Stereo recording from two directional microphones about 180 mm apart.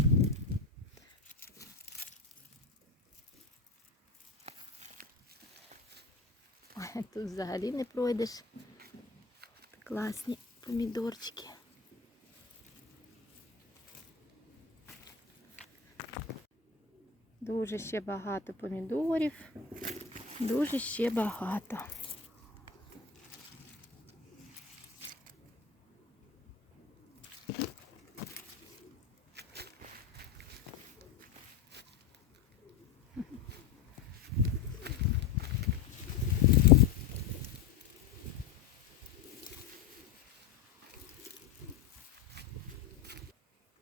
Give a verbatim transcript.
Ой, тут взагалі не пройдеш. Класні помідорчики. Дуже ще багато помідорів. Дуже ще багато.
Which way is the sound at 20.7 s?
10° left (ahead or behind).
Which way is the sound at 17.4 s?
15° left (ahead or behind).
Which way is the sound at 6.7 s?
20° left (ahead or behind).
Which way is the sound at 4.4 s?
40° right (ahead or behind).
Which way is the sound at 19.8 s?
35° right (ahead or behind).